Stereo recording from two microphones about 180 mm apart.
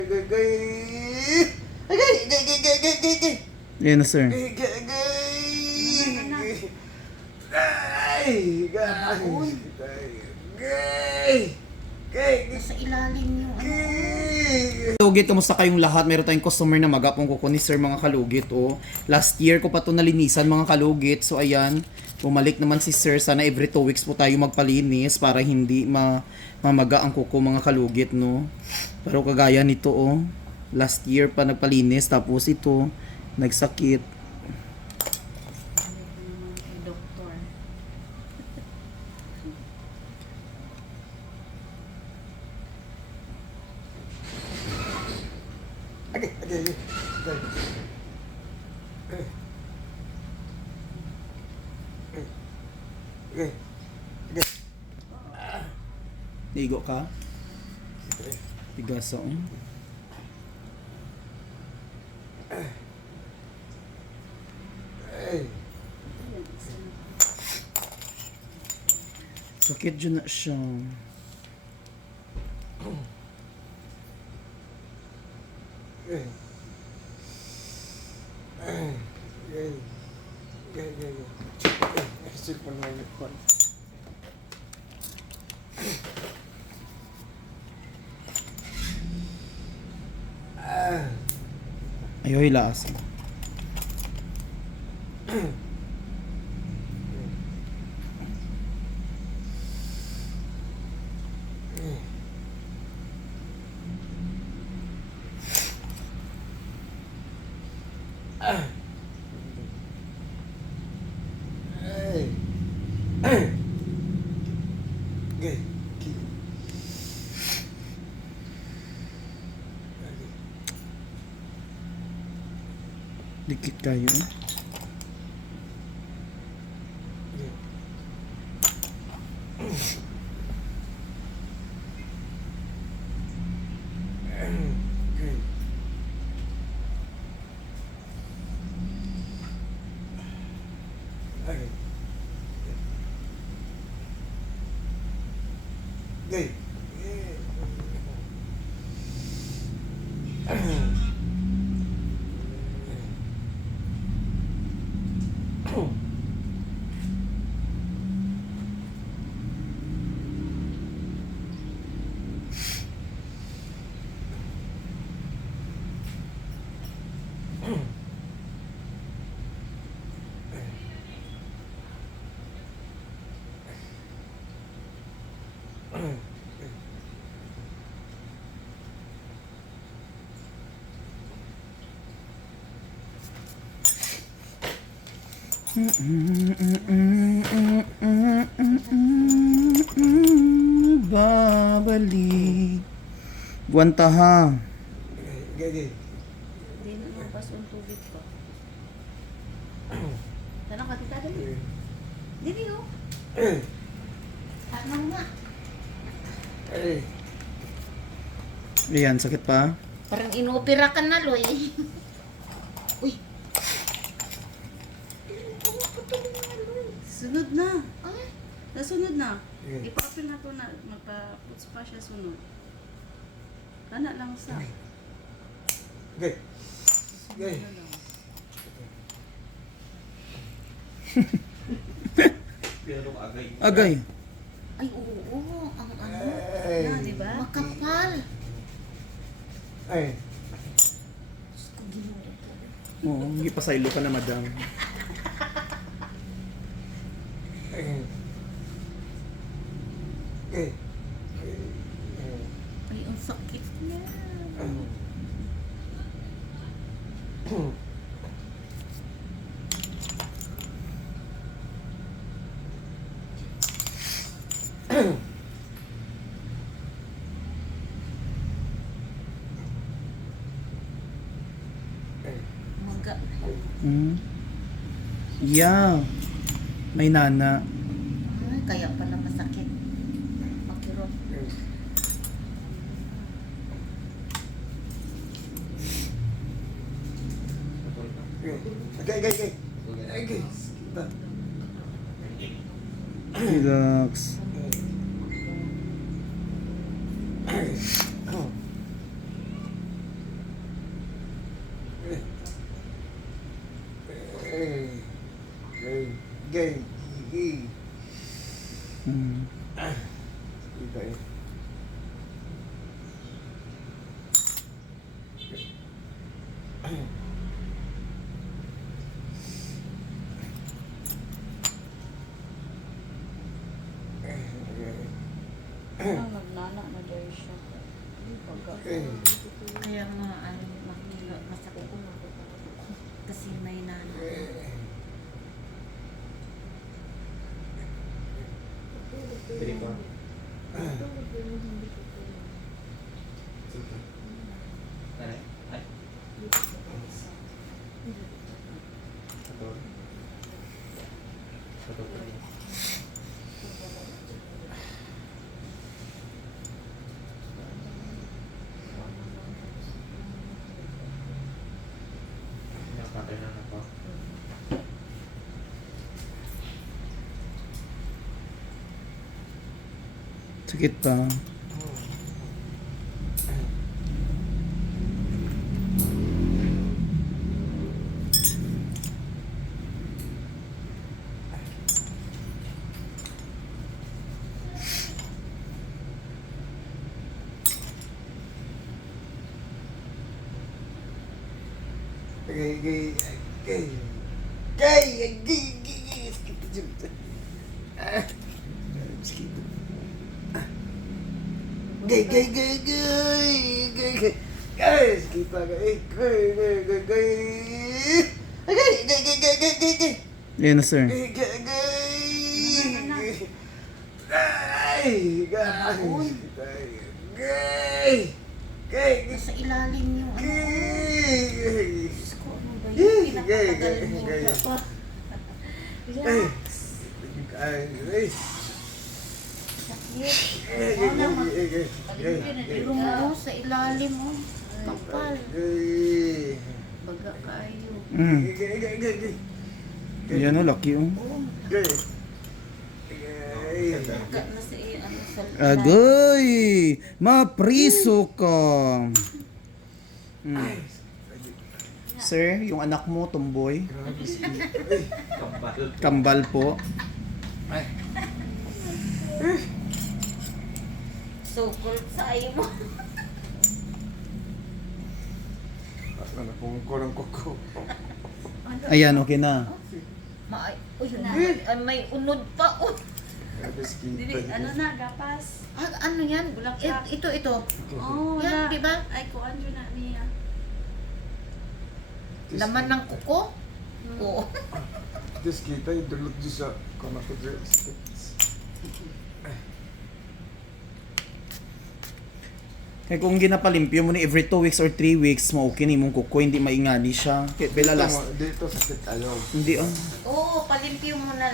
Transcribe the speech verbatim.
Gay, gay. Gay, gay, gay, gay, gay, gay, gay. Yan na, sir. Gay, gay, gay. Gay, gay. Gay. Gay. Sa ilalim nyo. Gay. Kalugit, kamusta kayong lahat? Meron tayong customer na magapong kukunis, sir, mga kalugit. Oh. Last year ko pa ito nalinisan, mga kalugit. So, ayan. Bumalik naman si sir. Sana every two weeks po tayo magpalinis para hindi ma mamaga ang kuko, mga kalugit, no? Pero kagaya nito, oh. Last year pa nagpalinis. Tapos ito, nagsakit. Doktor. Okay, okay, okay. Okay. Okay. Ligo ka? Tigaso. Sakit dyan na siya. Ayaw hilaas. Dikit kayo. Gay. Babalik Guanta ha. Hindi na mapas ang tubig pa. Tanong ka tita dali. Dili o. Tanong nga. Ayan, sakit pa? Parang inopera ka na, Loy. Uy. Sunod na. Ay, nasunod na. Ipa-open na to na. Magpa-puts pa siya sunod. Kana lang sa. Okay. Okay. Agay. Ay, oo, oo. Ang ano. Na, diba? Makapal. Ay. Oo, hindi pa saylo ka na, madam. Ay. Ay. Ay, ang sakit niya. Mangga. Hmm. Yeah. May nana. Ay, kaya pala masakit. Pakirot. Okay, okay, okay. Okay. Relax. Gay, gay. Hmm. Iba eh. Nagnana na dahil siya. Kaya nga, ano, masakit ko kasi may nana. Jadi apa? Tarik, tarik. Satu, satu kali. Ini patenan apa? Sakit pa. Okay, okay, okay. Okay, okay, okay. Sakit juga. Ah. Sakit. Gay, gay, gay, gay, gay, gay, guys, kita gay, gay, gay, gay, gay, gay, gay, gay, gay, gay, gay, gay. Yan na, sir. Gay, gay, gay, gay, gay, gay, nasa ilalim yung ano. Gay, gay, gay, gay, relax. Gay, Ilong sa ilalim mo. Kapal. Baga kayo. Mm. Yan o, laki o. Baga na sa ano sa ilalim. Agay! Mapriso ka. Mm. Sir, yung anak mo, tomboy. Kambal. Kambal po. Ay. So cool sa iyo mo. Ano kung ko ng kuko. Ayan, okay na. May may unod pa. Dili ano na gapas. Ah, ano yan? Bulaklak. Ito ito. Oh, yan, di ba? Ay ko ano na niya. Laman ng kuko? Oo. Just kita idulot di sa kana ko dress. Kaya kung ginapalimpyo mo ni every two weeks or three weeks, ma-okay ni mong kuko, hindi maingani siya. Kaya pala last. Dito sa sit ayaw. Hindi oh. Oo, palimpyo mo na.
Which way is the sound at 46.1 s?
Centre (ahead or behind).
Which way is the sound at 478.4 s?
70° right (ahead or behind).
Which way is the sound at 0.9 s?
Centre (ahead or behind).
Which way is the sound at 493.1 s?
50° left (ahead or behind).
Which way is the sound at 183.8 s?
30° left (ahead or behind).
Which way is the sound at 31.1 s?
70° left (ahead or behind).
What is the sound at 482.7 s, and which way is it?
A woman's voice, 80° right.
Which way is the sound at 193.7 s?
65° left (ahead or behind).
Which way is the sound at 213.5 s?
45° left (ahead or behind).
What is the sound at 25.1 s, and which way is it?
Speech, 55° left (ahead or behind).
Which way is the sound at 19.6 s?
40° left (ahead or behind).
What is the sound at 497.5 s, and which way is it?
Speech, 60° left (ahead or behind).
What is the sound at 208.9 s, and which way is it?
Speech, 75° left (ahead or behind).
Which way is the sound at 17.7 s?
55° left (ahead or behind).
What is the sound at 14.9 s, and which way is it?
Speech, 45° left (ahead or behind).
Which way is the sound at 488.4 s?
40° left (ahead or behind).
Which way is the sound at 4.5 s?
Centre (ahead or behind).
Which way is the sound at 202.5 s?
45° right (ahead or behind).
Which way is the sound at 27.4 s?
45° left (ahead or behind).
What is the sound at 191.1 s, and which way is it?
Mantra, 40° left (ahead or behind).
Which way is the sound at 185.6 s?
40° left (ahead or behind).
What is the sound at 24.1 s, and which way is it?
Speech, 45° left (ahead or behind).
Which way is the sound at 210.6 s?
75° right (ahead or behind).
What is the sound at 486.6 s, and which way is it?
Speech, 5° right (ahead or behind).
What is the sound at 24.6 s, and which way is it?
Speech, 90° left.